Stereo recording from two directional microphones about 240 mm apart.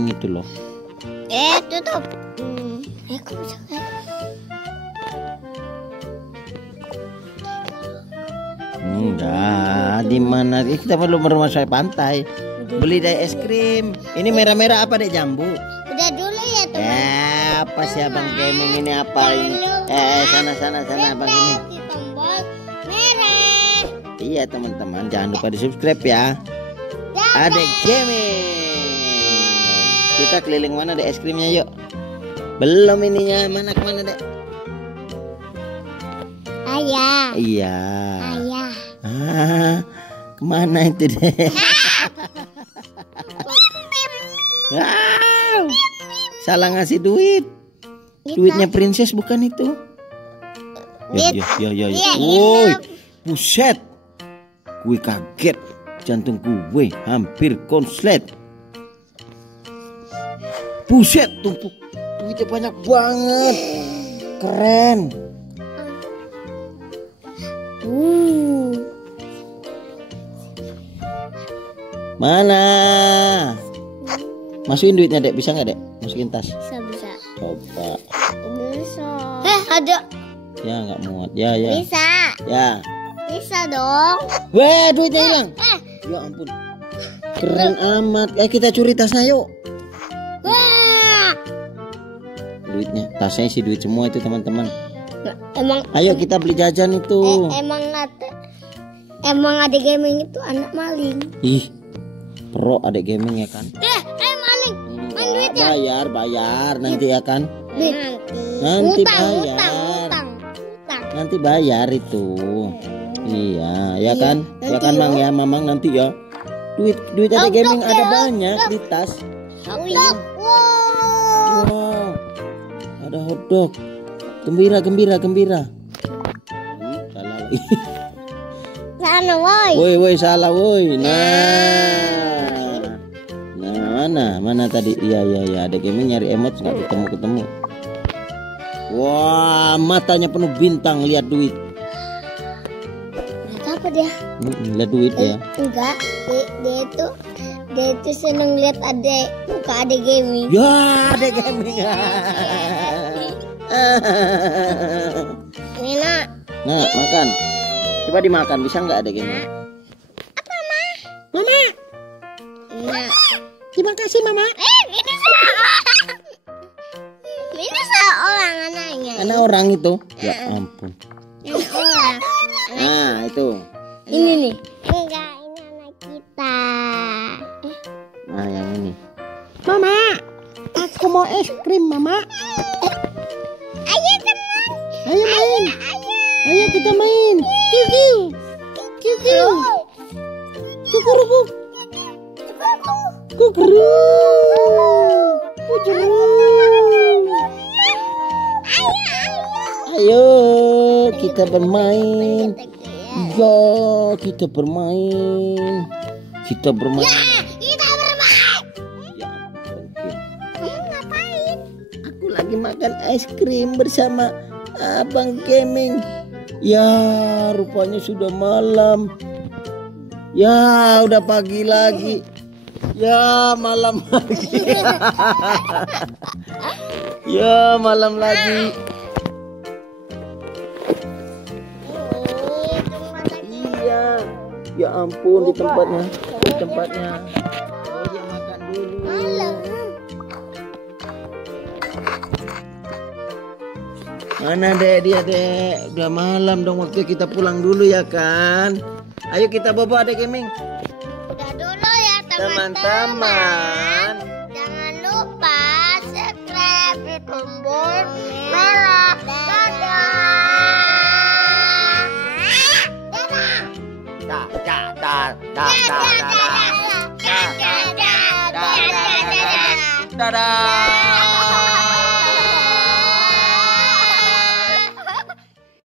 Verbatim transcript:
Gitu loh. Eh, tutup. Hmm, aku bisa kan. Enggak, di mana? Kita belum bermasuk pantai. Beli dari es krim. Ini merah-merah apa dek, jambu? Udah dulu ya teman. Eh, apa sih Abang Keming ini apa ini? Eh, sana sana sana Abang Keming. Tombol merah. Iya teman-teman, jangan lupa di subscribe ya. Adek Keming. Kita keliling mana dek es krimnya yuk. Belum ininya, mana kemana dek? Ayah. Iya. Ayah. Ah, kemana itu dek? Wow, salah ngasih duit. Duitnya princess bukan itu. Ya ya ya ya. Woi, buset. Gue kaget, jantung gue hampir konslet. Buset, tumpuk duitnya banyak banget. Keren. Uh. Mana? Masukin duitnya dek, bisa nggak dek? Masukin tas. Bisa bisa. Coba. Bisa. Eh ada. Ya nggak muat. Ya ya. Bisa. Ya. Bisa dong. Weh duitnya hilang. Eh, eh. Ya ampun. Keren amat. Eh kita curi tasnya yuk. Wah. Duitnya, tasnya isi duit semua itu teman-teman. Emang. Ayo kita beli jajan itu. Eh, emang ada. Emang Adek Gaming itu anak maling. Ih. Pro Adek Gaming ya kan. Eh. Bayar, bayar nanti ya kan? Nanti, nanti utang, bayar, utang, utang, utang. Nanti bayar itu, iya, ya kan? Nanti ya kan Mang ya, Mamang nanti ya. Duit, duit Adek Gaming ada banyak di tas. Hotdog, wow, ada hotdog. Gembira, gembira, gembira. Salah lagi. Sana, woi. Woi, woi, salah, woi. Nah. Mana mana tadi? Iya iya iya, Adek Gaming nyari emot nggak ketemu ketemu. Wah, matanya penuh bintang lihat duit. Apa dia? Hmm, lihat duit ya? Enggak, dia, dia itu dia itu seneng lihat adek muka Adek Gaming. Ya Adek Gaming. Ini nak. Nah makan. Coba dimakan bisa nggak Adek Gaming? Apa mah? Mama. Nah. Terima kasih Mama. Eh, ini salah. Ini salah orang anaknya. Anak orang itu. Ya ampun. Ini orang. Nah itu. Ini nih. Enggak, ini anak kita. Nah yang ini. Mama, aku mau es krim Mama. Ayo teman. Ayo main. Ayo kita main. Kikiu. Kikiu. Kukurukuk. Kukuruk. Ayo kita bermain. Ya kita bermain. Kita bermain. Ya kita bermain. Ya oke. Kamu ngapain? Aku lagi makan es krim bersama Abang Gaming. Ya rupanya sudah malam. Ya udah pagi lagi. Ya malam lagi. Ya malam lagi. Iya. Ya ampun di tempatnya. Di tempatnya. Oh ya makan dulu. Mana dek dia dek? Udah malam dong, waktu kita pulang dulu ya kan? Ayo kita bobo Adek Gaming. Teman-teman, jangan lupa subscribe di tombol merah. Dadah. Dadah. Dadah. Dadah. Dadah.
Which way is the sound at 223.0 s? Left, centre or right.
Left.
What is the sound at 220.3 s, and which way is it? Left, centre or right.
Music, left.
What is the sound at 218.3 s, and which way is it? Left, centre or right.
Speech, left.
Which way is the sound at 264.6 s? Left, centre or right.
Right.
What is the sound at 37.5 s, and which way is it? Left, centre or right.
Speech, left.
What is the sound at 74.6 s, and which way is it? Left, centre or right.
Speech, centre.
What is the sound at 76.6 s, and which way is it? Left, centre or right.
Music, centre.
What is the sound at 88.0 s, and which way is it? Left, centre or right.
Speech, left.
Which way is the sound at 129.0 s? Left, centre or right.
Centre.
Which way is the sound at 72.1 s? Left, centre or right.
Left.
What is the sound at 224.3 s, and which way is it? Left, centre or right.
Speech, centre.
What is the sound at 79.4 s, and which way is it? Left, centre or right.
Music, centre.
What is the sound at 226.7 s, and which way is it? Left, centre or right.
Speech, centre.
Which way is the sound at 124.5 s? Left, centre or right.
Left.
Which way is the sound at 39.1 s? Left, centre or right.
Left.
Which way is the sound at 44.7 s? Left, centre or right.
Left.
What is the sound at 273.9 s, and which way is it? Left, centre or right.
Music, left.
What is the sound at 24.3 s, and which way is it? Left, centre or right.
Music, left.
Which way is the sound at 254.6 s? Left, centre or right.
Right.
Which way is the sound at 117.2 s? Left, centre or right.
Left.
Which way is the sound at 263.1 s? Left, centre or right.
Centre.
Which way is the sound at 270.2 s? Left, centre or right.
Centre.